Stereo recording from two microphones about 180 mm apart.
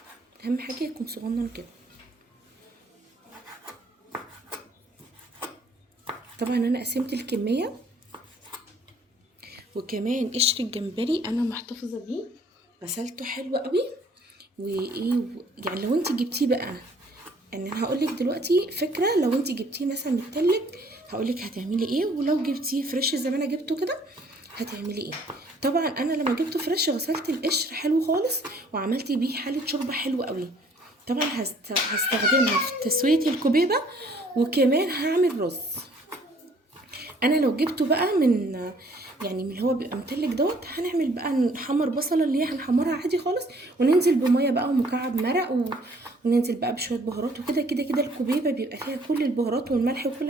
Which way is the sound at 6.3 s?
65° right (ahead or behind).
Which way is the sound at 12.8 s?
35° right (ahead or behind).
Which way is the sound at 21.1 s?
55° right (ahead or behind).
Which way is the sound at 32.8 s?
55° right (ahead or behind).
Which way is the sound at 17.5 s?
65° right (ahead or behind).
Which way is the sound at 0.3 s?
60° right (ahead or behind).